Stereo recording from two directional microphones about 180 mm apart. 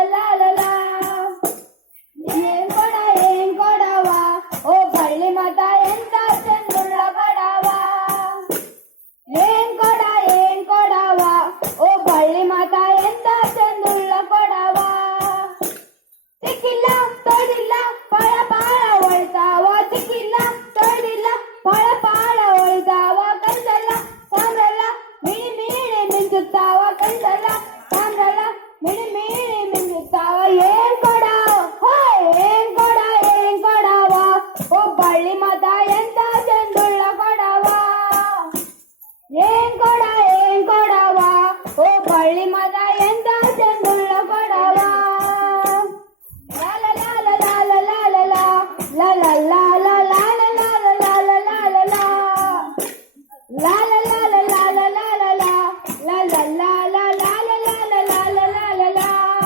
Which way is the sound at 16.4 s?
35° right (ahead or behind).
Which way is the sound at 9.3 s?
40° right (ahead or behind).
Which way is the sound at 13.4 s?
35° right (ahead or behind).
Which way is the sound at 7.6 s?
35° right (ahead or behind).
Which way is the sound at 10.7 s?
40° right (ahead or behind).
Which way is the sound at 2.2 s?
35° right (ahead or behind).